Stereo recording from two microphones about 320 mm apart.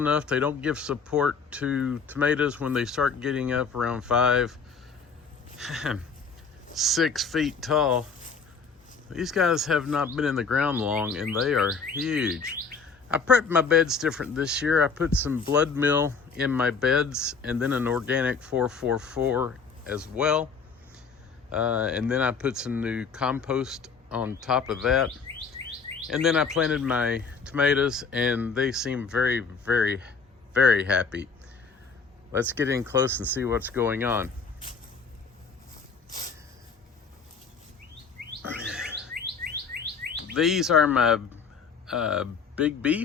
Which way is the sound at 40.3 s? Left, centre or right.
Centre.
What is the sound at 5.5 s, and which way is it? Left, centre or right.
Speech, centre.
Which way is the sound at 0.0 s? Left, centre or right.
Centre.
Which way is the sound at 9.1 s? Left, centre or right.
Centre.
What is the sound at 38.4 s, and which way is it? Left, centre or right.
Chirp tone, centre.